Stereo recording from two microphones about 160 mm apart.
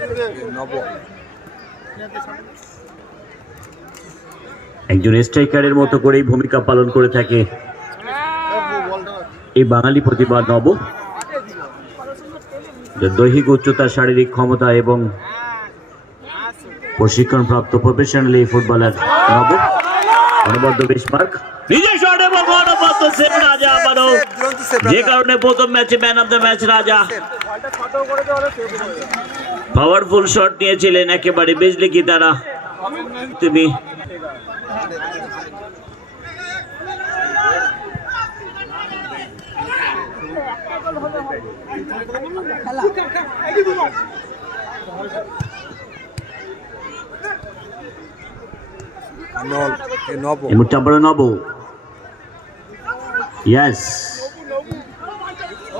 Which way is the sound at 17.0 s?
15° left (ahead or behind).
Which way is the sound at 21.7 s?
40° right (ahead or behind).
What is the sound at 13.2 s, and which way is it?
Speech, 10° right (ahead or behind).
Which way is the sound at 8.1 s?
10° right (ahead or behind).